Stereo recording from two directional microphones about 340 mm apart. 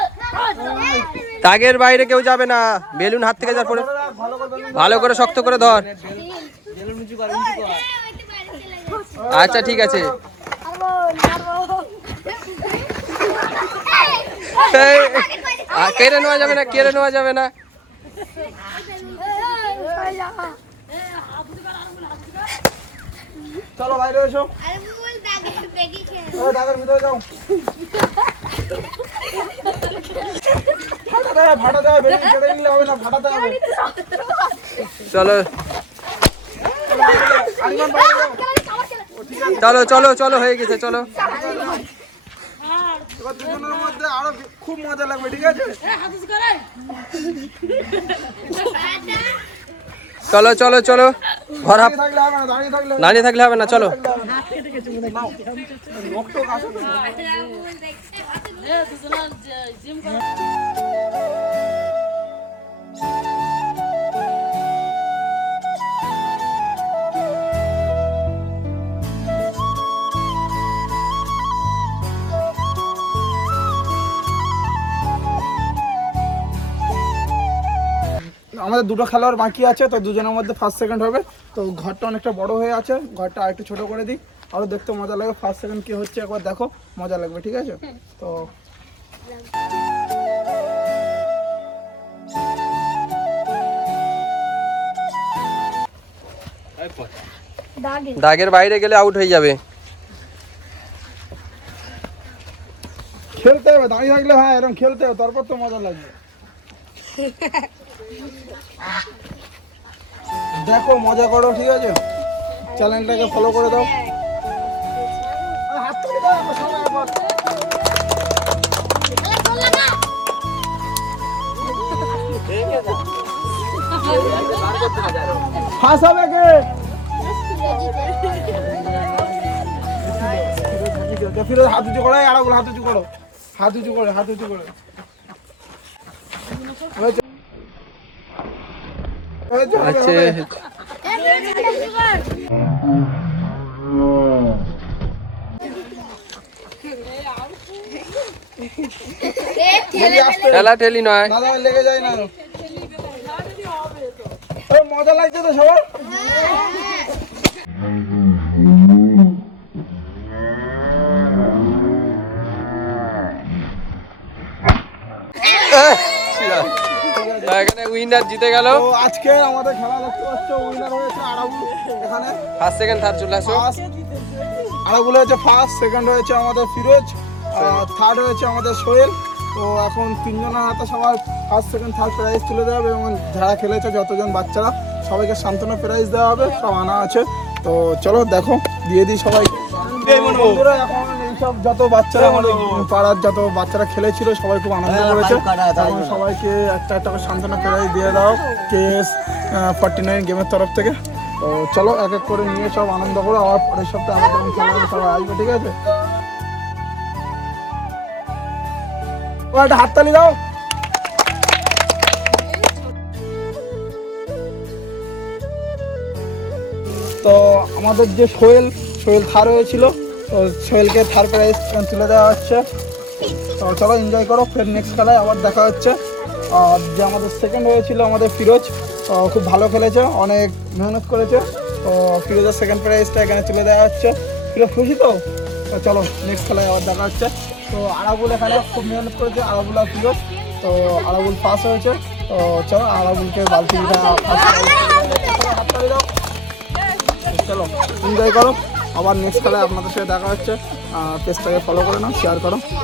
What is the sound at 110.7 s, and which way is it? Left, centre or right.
Speech, centre.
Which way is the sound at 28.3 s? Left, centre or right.
Centre.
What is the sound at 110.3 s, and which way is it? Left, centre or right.
Music, centre.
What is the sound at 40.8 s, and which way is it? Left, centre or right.
Chatter, centre.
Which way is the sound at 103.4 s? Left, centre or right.
Right.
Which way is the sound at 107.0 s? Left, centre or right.
Left.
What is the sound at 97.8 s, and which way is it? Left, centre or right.
Speech, centre.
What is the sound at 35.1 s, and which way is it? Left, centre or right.
Speech, centre.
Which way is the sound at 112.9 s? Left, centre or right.
Left.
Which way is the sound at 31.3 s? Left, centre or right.
Centre.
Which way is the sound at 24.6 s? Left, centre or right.
Right.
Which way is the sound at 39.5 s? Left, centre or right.
Centre.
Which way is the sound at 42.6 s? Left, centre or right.
Left.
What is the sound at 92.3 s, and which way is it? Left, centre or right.
Flute, centre.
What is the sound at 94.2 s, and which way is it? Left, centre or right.
Music, centre.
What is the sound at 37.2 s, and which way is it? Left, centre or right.
Chatter, centre.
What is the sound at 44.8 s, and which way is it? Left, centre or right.
Speech, centre.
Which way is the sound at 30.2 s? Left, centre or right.
Centre.